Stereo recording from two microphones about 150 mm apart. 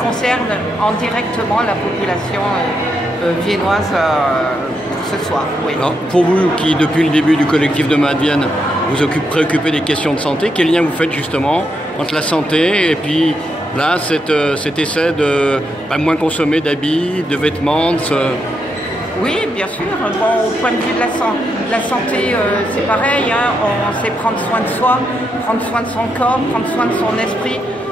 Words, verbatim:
concerne indirectement la population euh, viennoise euh, ce soir. Oui. Alors, pour vous qui, depuis le début du collectif Demain Advienne, vous occupez, préoccupez des questions de santé, quel lien vous faites justement entre la santé et puis là, cet, euh, cet essai de bah, moins consommer d'habits, de vêtements de ce... Oui, bien sûr. Bon, au point de vue de la, la santé, euh, c'est pareil. Hein. On sait prendre soin de soi, prendre soin de son corps, prendre soin de son esprit.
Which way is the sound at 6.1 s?
10° left (ahead or behind).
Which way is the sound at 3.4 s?
Centre (ahead or behind).